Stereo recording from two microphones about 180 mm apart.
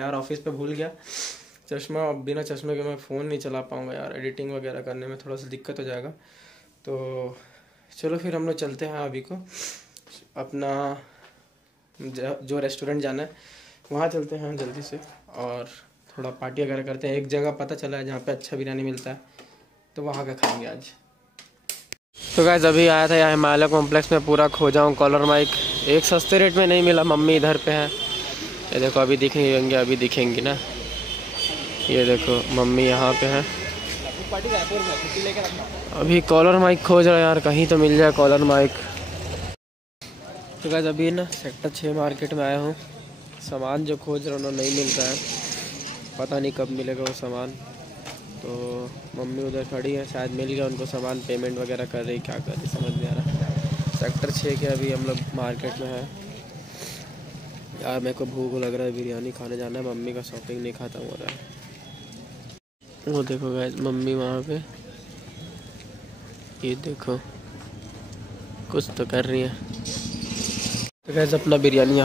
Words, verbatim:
यार ऑफिस पे भूल गया चश्मा। अब बिना चश्मे के मैं फ़ोन नहीं चला पाऊँगा यार, एडिटिंग वगैरह करने में थोड़ा सा दिक्कत हो जाएगा। तो चलो फिर हम लोग चलते हैं अभी को अपना जो रेस्टोरेंट जाना है वहाँ चलते हैं जल्दी से, और थोड़ा पार्टी वगैरह करते हैं। एक जगह पता चला है जहाँ पे अच्छा बिरयानी मिलता है, तो वहाँ का खाएंगे आज। तो गाइस अभी आया था यहाँ हिमालय कॉम्प्लेक्स में, पूरा खोजा हूँ कॉलर माइक, एक सस्ते रेट में नहीं मिला। मम्मी इधर पे है, ये देखो अभी दिखेंगे होंगे, अभी दिखेंगी ना, ये देखो मम्मी यहाँ पे है। अभी कॉलर माइक खोज रहा है यार, कहीं तो मिल जाए कॉलर माइक। तो गाइस अभी ना सेक्टर छः मार्केट में आया हूँ, सामान जो खोज रहा हूँ नहीं मिलता है, पता नहीं कब मिलेगा वो सामान। तो मम्मी उधर खड़ी है, शायद मिल गया उनको सामान, पेमेंट वगैरह कर रही, क्या कर रही समझ नहीं आ रहा। सेक्टर छः के अभी हम लोग मार्केट में है। यार मेरे को भूख लग रहा है, बिरयानी खाने जाना है, मम्मी का शॉपिंग नहीं खाता हो रहा है। वो देखो गाइस मम्मी वहाँ पे, ये देखो कुछ तो कर रही है। तो गाइस अपना बिरयानी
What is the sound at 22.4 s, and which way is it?
Speech, centre (ahead or behind).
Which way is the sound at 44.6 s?
55° left (ahead or behind).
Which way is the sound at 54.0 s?
20° left (ahead or behind).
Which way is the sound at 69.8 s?
50° left (ahead or behind).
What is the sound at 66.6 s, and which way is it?
Speech, 5° right (ahead or behind).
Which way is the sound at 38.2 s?
20° left (ahead or behind).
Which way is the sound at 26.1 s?
20° right (ahead or behind).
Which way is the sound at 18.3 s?
5° right (ahead or behind).